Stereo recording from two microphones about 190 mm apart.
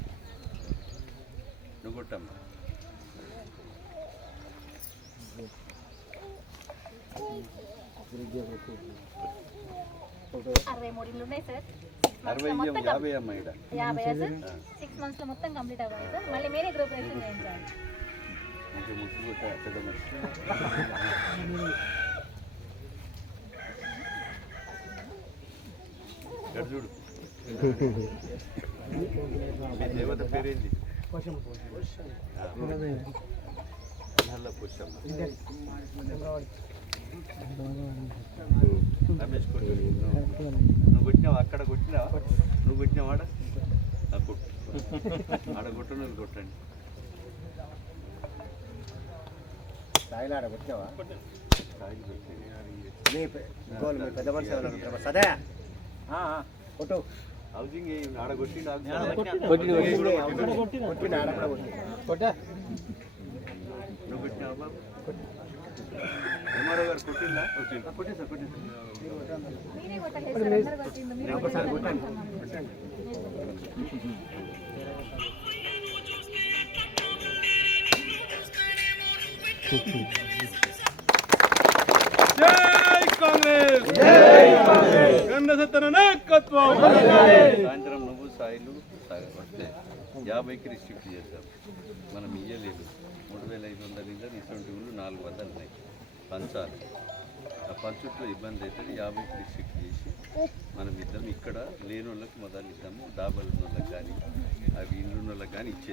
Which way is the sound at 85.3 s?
5° right (ahead or behind).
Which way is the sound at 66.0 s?
60° left (ahead or behind).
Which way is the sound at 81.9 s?
25° right (ahead or behind).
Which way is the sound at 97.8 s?
Centre (ahead or behind).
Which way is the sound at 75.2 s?
35° left (ahead or behind).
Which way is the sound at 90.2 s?
5° right (ahead or behind).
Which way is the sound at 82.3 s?
5° right (ahead or behind).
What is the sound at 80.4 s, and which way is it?
Music, 5° left (ahead or behind).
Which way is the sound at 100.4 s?
45° left (ahead or behind).